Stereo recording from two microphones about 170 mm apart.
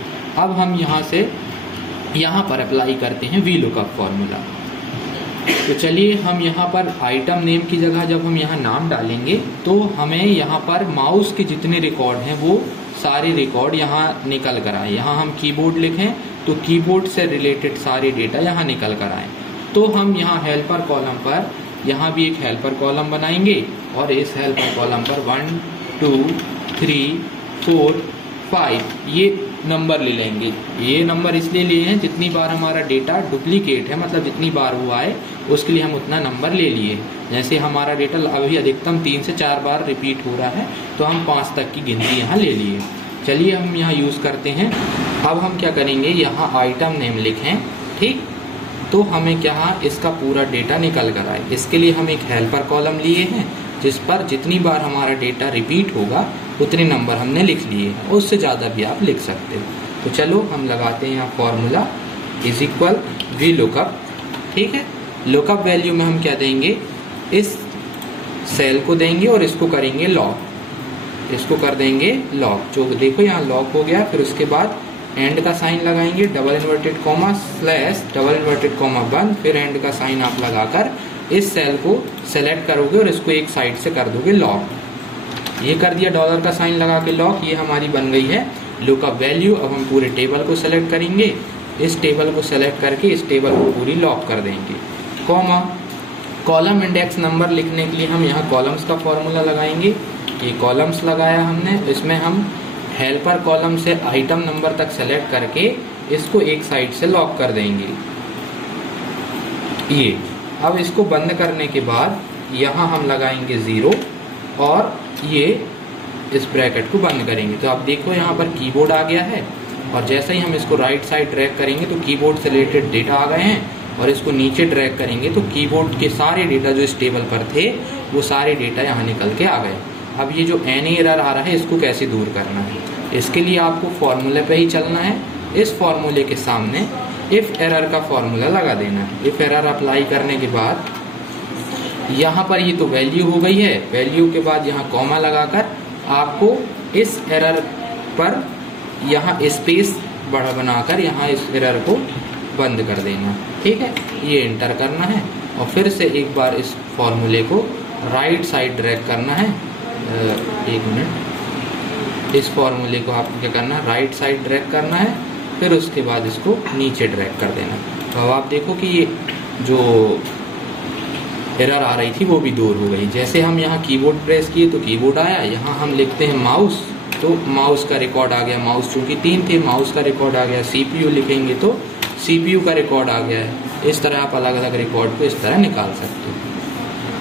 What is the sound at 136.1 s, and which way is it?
A man's voice, 60° right (ahead or behind).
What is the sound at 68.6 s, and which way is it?
Speech, 65° right (ahead or behind).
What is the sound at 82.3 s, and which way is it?
Speech, 60° right (ahead or behind).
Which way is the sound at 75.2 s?
60° right (ahead or behind).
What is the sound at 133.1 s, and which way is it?
A man's voice, 60° right (ahead or behind).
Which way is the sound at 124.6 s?
65° right (ahead or behind).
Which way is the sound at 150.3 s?
60° right (ahead or behind).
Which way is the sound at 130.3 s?
65° right (ahead or behind).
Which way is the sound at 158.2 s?
65° right (ahead or behind).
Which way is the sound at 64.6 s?
60° right (ahead or behind).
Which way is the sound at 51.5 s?
65° right (ahead or behind).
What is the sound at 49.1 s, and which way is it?
Speech, 60° right (ahead or behind).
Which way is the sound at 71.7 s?
65° right (ahead or behind).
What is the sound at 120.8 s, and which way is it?
A man's voice, 65° right (ahead or behind).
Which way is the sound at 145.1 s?
65° right (ahead or behind).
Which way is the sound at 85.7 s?
65° right (ahead or behind).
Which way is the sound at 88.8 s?
65° right (ahead or behind).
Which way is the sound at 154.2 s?
65° right (ahead or behind).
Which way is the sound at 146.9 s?
65° right (ahead or behind).